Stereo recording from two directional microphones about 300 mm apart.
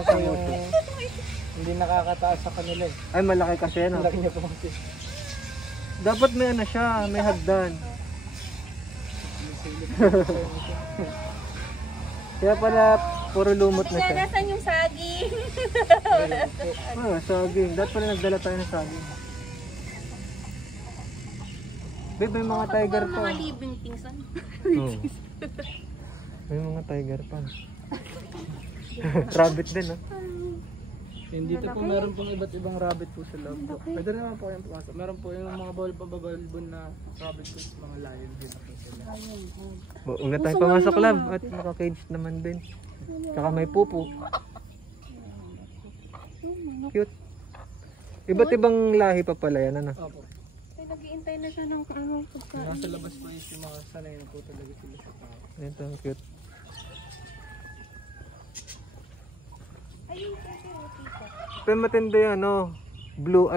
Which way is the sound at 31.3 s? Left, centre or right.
Centre.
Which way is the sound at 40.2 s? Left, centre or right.
Centre.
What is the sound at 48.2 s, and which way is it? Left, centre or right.
Speech, centre.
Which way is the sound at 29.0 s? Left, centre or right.
Centre.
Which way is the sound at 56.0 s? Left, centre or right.
Centre.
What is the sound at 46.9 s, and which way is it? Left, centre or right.
Speech, centre.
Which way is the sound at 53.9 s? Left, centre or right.
Centre.